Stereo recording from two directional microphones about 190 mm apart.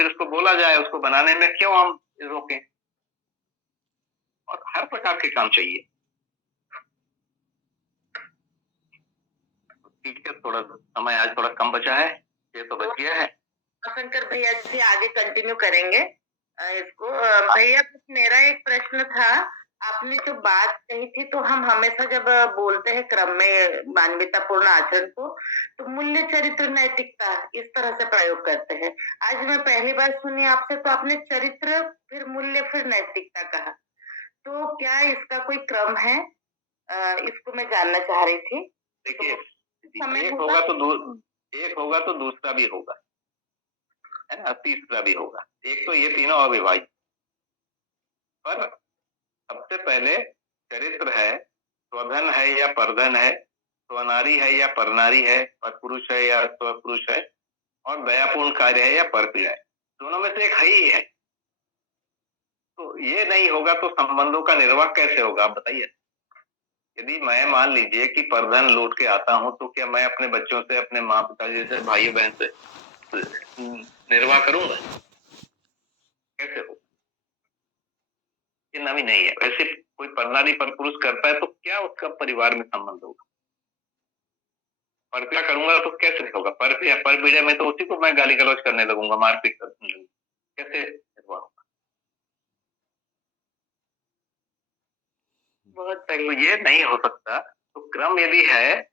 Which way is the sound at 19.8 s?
20° right (ahead or behind).